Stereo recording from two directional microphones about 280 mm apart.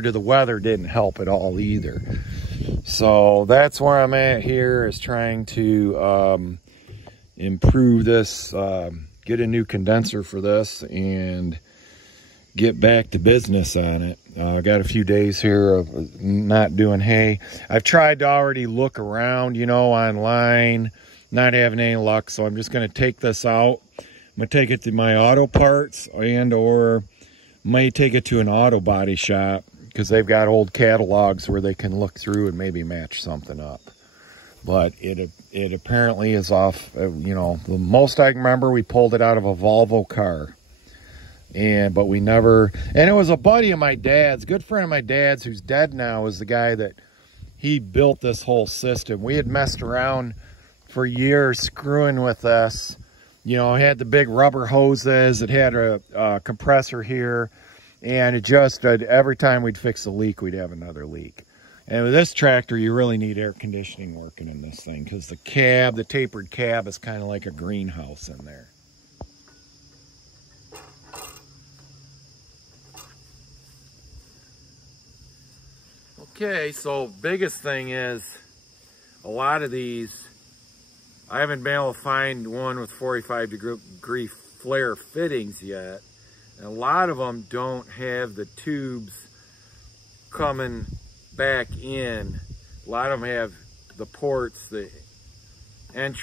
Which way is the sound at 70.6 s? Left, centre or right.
Centre.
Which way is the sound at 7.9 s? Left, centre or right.
Centre.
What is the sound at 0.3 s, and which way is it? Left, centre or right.
Speech, centre.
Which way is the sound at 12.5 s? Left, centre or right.
Right.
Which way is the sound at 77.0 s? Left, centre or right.
Centre.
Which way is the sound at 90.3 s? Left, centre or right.
Centre.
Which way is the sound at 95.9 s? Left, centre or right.
Centre.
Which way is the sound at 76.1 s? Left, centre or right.
Centre.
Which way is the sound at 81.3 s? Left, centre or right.
Centre.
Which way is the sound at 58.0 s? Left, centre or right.
Centre.